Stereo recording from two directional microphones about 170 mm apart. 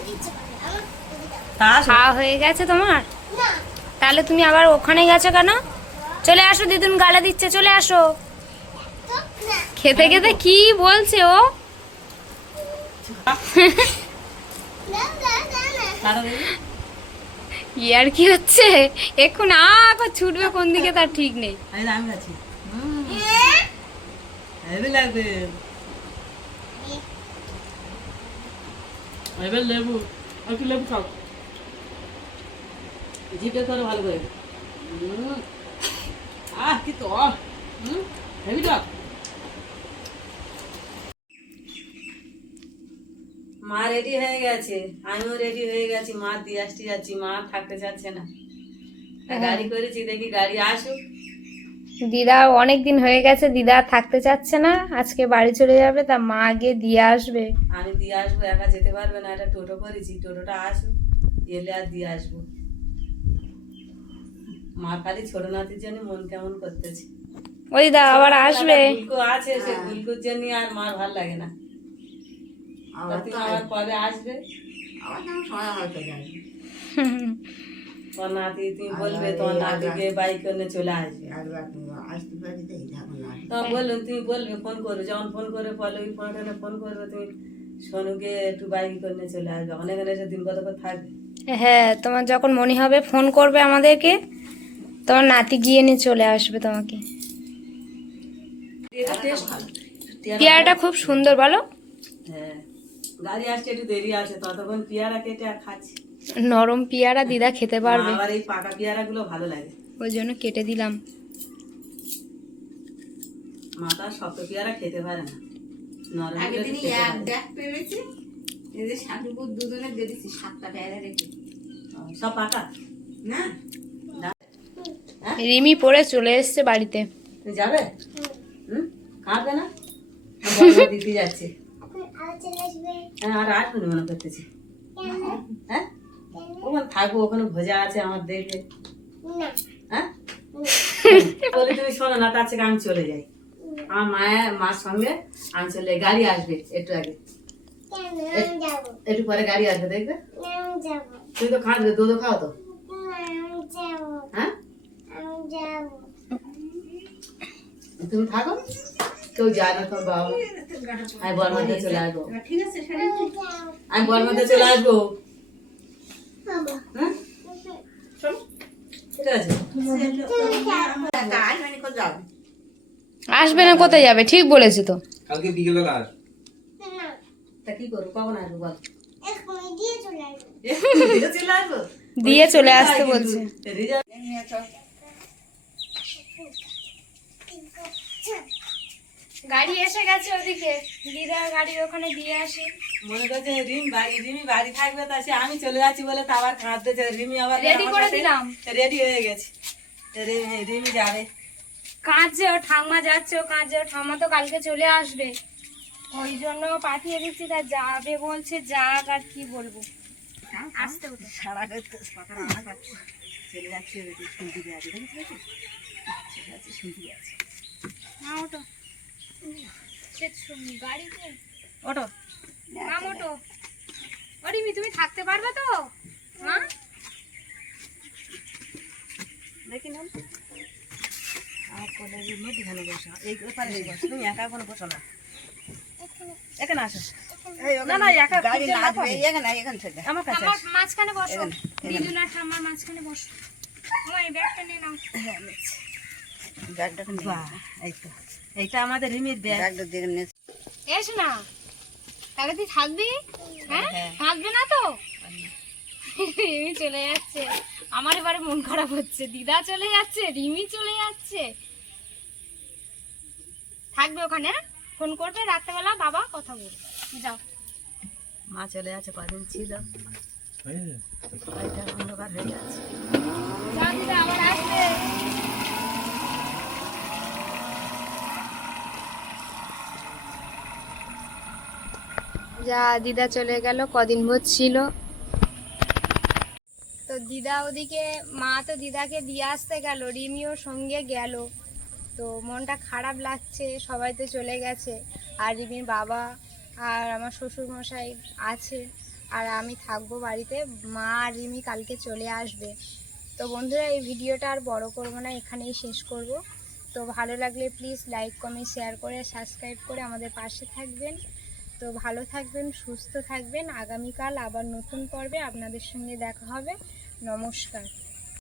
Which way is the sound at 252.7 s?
Centre (ahead or behind).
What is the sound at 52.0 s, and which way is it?
A woman's voice, 5° left (ahead or behind).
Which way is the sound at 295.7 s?
Centre (ahead or behind).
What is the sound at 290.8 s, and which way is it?
Speech, 5° left (ahead or behind).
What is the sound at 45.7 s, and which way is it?
Speech, 10° right (ahead or behind).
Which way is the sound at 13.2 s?
Centre (ahead or behind).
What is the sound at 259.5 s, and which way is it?
A woman's voice, 5° right (ahead or behind).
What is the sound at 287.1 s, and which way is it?
Speech, centre (ahead or behind).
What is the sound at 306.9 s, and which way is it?
Speech, centre (ahead or behind).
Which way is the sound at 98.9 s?
Centre (ahead or behind).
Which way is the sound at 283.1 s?
25° left (ahead or behind).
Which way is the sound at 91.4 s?
10° left (ahead or behind).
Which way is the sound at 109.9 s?
5° left (ahead or behind).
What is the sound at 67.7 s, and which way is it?
Speech, 10° left (ahead or behind).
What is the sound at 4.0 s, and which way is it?
A woman's voice, centre (ahead or behind).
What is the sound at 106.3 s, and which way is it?
Speech, centre (ahead or behind).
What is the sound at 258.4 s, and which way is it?
Speech, 15° right (ahead or behind).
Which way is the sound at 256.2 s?
5° right (ahead or behind).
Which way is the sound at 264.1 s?
5° right (ahead or behind).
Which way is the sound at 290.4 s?
10° right (ahead or behind).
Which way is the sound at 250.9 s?
20° right (ahead or behind).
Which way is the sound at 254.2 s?
10° right (ahead or behind).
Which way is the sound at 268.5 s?
5° right (ahead or behind).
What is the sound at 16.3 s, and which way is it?
A woman's voice, centre (ahead or behind).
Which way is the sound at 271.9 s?
5° right (ahead or behind).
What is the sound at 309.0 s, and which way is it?
Speech, 5° right (ahead or behind).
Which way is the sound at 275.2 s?
5° right (ahead or behind).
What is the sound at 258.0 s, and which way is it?
A woman's voice, centre (ahead or behind).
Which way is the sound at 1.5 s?
Centre (ahead or behind).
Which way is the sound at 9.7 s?
Centre (ahead or behind).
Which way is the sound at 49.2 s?
15° right (ahead or behind).